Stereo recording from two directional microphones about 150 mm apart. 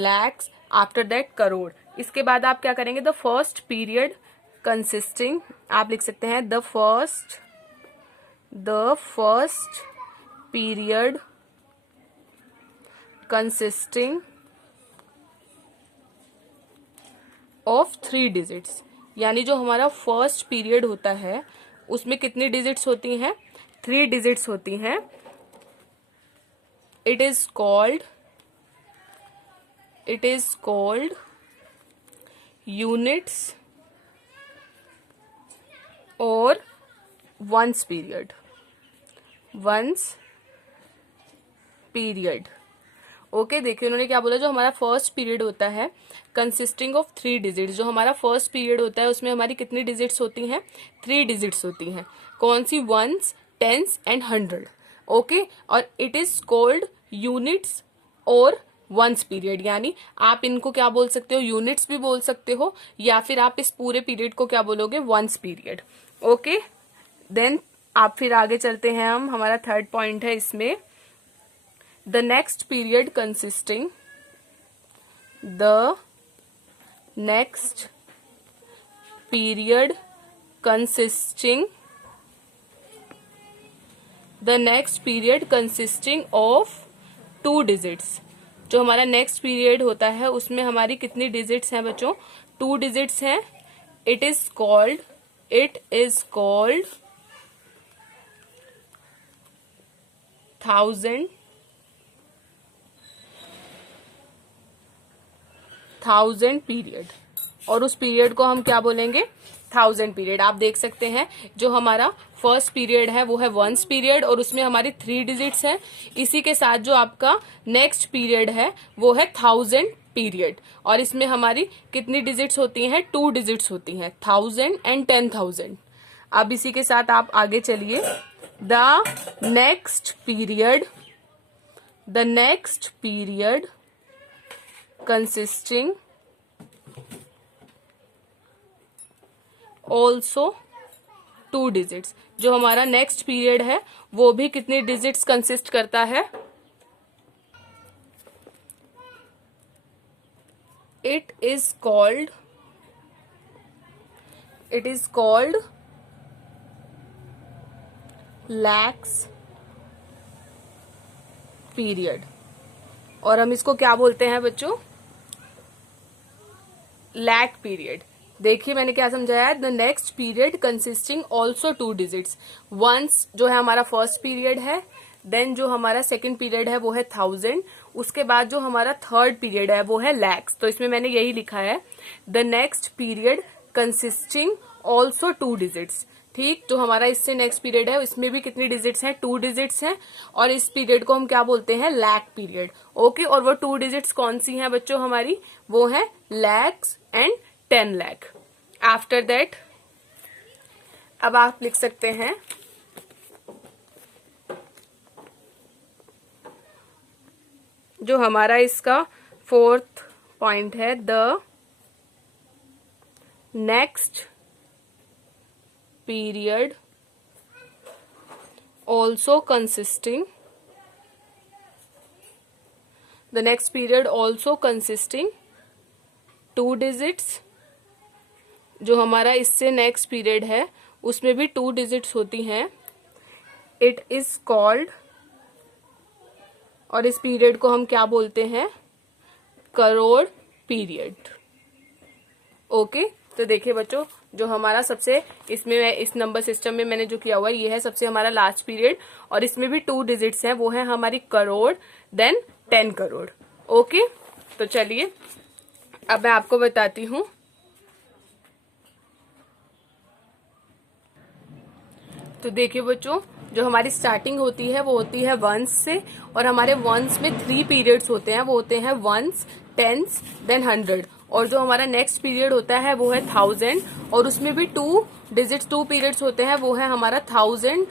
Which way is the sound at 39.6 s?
20° right (ahead or behind).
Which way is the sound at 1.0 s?
5° right (ahead or behind).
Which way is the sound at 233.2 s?
15° right (ahead or behind).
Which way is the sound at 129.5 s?
20° right (ahead or behind).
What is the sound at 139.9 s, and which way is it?
A woman's voice, 35° right (ahead or behind).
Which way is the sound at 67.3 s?
20° right (ahead or behind).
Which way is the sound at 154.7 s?
20° right (ahead or behind).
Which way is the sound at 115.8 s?
30° right (ahead or behind).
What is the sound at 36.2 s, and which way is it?
Speech, 40° right (ahead or behind).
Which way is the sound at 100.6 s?
50° right (ahead or behind).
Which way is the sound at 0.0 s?
30° right (ahead or behind).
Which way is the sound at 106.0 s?
25° right (ahead or behind).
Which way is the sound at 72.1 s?
15° right (ahead or behind).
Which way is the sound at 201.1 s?
15° right (ahead or behind).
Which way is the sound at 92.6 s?
45° right (ahead or behind).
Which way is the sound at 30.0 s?
40° right (ahead or behind).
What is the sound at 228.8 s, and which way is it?
A woman's voice, 50° right (ahead or behind).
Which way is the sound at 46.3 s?
30° right (ahead or behind).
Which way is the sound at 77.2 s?
25° right (ahead or behind).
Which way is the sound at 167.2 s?
5° right (ahead or behind).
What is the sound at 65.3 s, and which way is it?
Speech, 10° right (ahead or behind).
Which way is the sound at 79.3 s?
30° right (ahead or behind).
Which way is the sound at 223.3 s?
20° right (ahead or behind).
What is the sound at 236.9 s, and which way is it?
A woman's voice, 25° right (ahead or behind).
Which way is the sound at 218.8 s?
45° right (ahead or behind).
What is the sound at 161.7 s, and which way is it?
A woman's voice, 25° right (ahead or behind).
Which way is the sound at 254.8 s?
10° right (ahead or behind).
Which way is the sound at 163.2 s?
25° right (ahead or behind).